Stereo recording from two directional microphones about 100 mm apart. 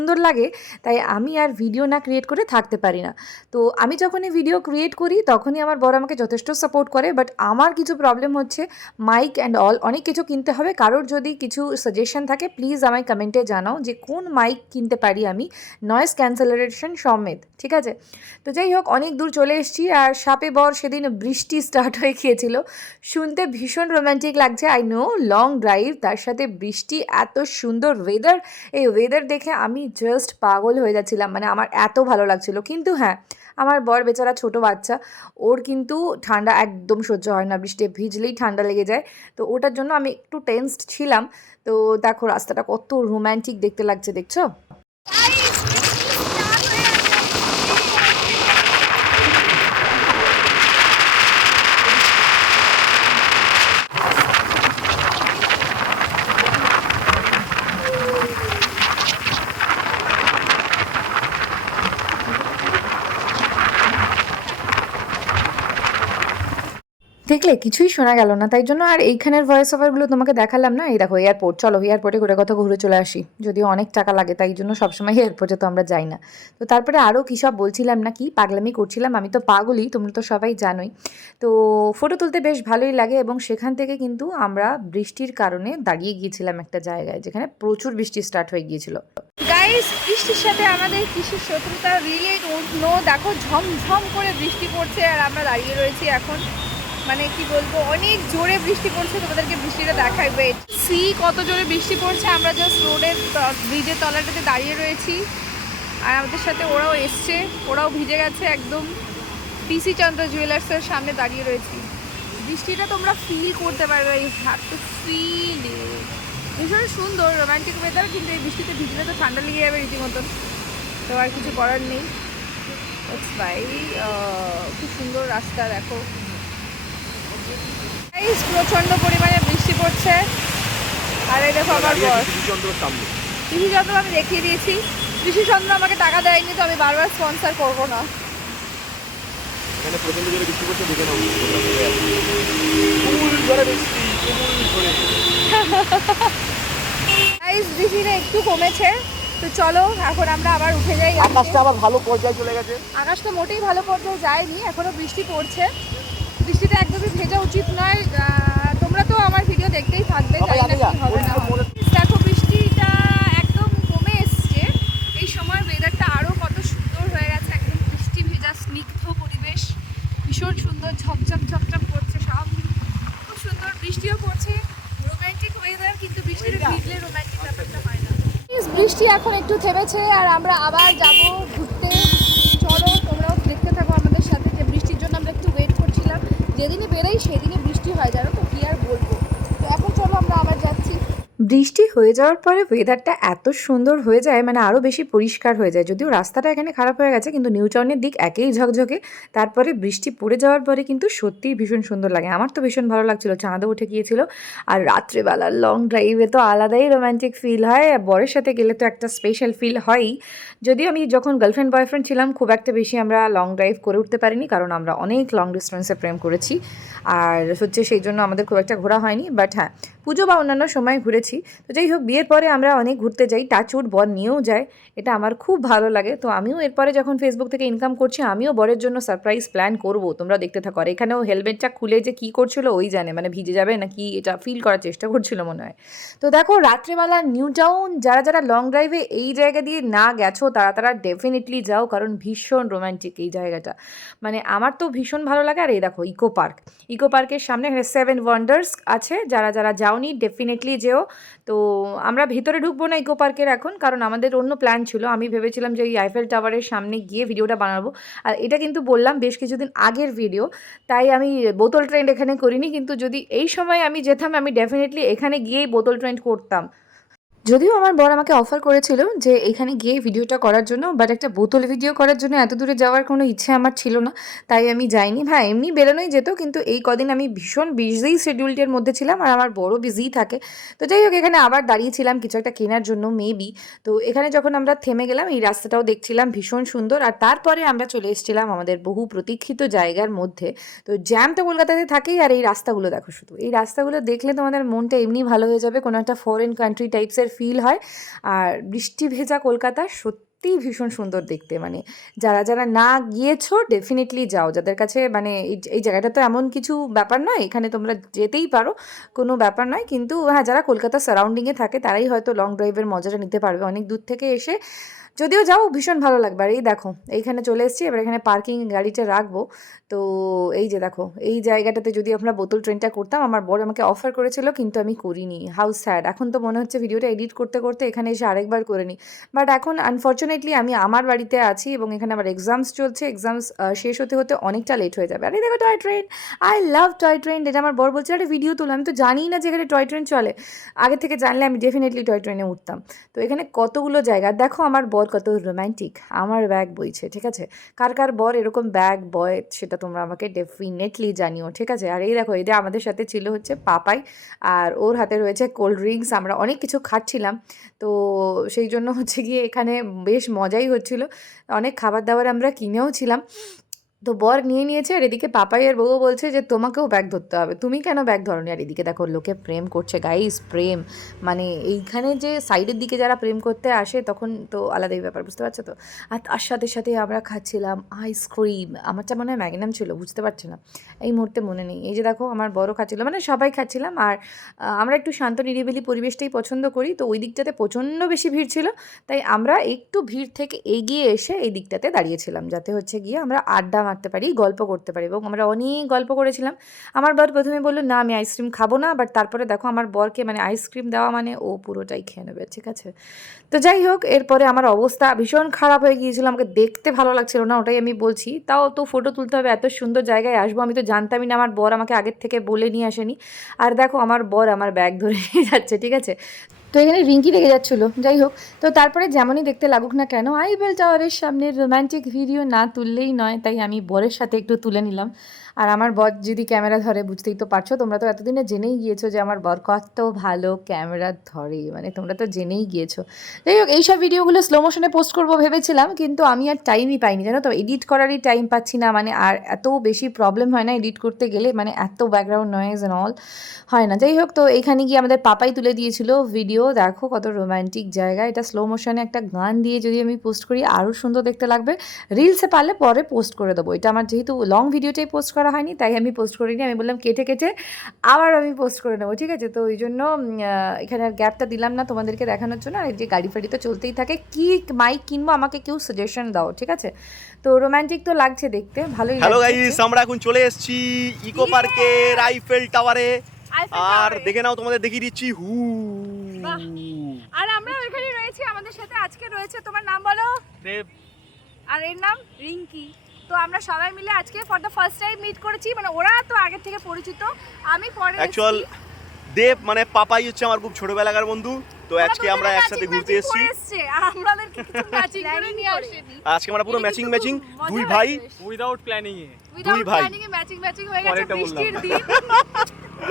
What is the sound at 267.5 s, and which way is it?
A woman's voice, 45° left (ahead or behind).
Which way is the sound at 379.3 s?
35° left (ahead or behind).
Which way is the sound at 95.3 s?
10° right (ahead or behind).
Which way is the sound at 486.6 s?
15° right (ahead or behind).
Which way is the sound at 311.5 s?
35° left (ahead or behind).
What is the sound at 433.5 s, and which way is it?
Speech, 45° left (ahead or behind).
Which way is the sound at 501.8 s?
10° right (ahead or behind).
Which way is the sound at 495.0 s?
40° right (ahead or behind).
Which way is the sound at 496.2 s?
5° right (ahead or behind).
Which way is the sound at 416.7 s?
60° left (ahead or behind).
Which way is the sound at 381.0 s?
30° left (ahead or behind).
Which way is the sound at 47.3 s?
Centre (ahead or behind).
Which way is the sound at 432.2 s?
30° left (ahead or behind).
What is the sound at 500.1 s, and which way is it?
Speech, 45° right (ahead or behind).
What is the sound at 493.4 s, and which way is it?
Speech, 35° right (ahead or behind).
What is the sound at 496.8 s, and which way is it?
Speech, 25° right (ahead or behind).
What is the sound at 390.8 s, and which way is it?
A woman's voice, 65° left (ahead or behind).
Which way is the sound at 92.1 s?
25° right (ahead or behind).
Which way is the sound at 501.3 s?
25° right (ahead or behind).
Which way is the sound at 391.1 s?
25° left (ahead or behind).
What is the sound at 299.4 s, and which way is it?
Speech, 20° left (ahead or behind).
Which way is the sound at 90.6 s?
20° right (ahead or behind).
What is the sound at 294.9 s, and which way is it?
A woman's voice, 35° left (ahead or behind).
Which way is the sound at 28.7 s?
25° left (ahead or behind).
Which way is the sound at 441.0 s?
45° left (ahead or behind).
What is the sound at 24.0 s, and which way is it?
A woman's voice, 35° left (ahead or behind).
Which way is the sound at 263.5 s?
15° left (ahead or behind).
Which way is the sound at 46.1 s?
Centre (ahead or behind).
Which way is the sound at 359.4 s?
35° left (ahead or behind).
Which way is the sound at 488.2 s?
5° right (ahead or behind).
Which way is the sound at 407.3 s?
40° left (ahead or behind).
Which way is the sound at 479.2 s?
20° right (ahead or behind).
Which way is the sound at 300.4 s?
40° left (ahead or behind).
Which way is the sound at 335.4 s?
35° left (ahead or behind).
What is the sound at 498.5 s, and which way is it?
Speech, 5° right (ahead or behind).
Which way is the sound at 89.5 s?
30° right (ahead or behind).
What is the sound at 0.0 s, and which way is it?
A woman's voice, 40° left (ahead or behind).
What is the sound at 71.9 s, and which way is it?
Speech, 40° left (ahead or behind).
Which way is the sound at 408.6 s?
15° left (ahead or behind).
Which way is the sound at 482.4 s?
25° right (ahead or behind).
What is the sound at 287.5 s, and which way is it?
A woman's voice, 70° left (ahead or behind).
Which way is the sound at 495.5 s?
60° right (ahead or behind).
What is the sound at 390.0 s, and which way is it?
Speech, 45° left (ahead or behind).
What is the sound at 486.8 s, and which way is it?
Speech, 40° right (ahead or behind).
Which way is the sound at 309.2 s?
30° left (ahead or behind).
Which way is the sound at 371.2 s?
30° left (ahead or behind).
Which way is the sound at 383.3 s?
25° left (ahead or behind).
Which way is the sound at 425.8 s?
40° left (ahead or behind).